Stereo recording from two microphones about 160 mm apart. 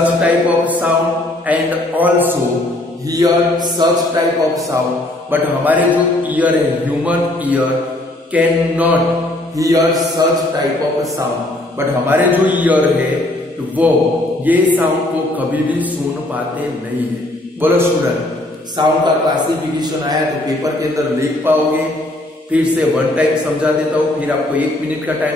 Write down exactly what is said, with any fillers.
such type of sound and also hear such type of sound, but हमारे जो ear है, human ear cannot hear such type of sound, but हमारे जो ear है वो ये साउंड को कभी भी सुन पाते नहीं है। बोलो स्टूडेंट, साउंड का क्लासिफिकेशन आया तो पेपर के अंदर लिख पाओगे। फिर से वन टाइम समझा देता हूँ, फिर आपको एक मिनट का टाइम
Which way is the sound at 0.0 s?
10° right (ahead or behind).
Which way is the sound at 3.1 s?
25° right (ahead or behind).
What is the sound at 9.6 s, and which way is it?
Mantra, 20° right (ahead or behind).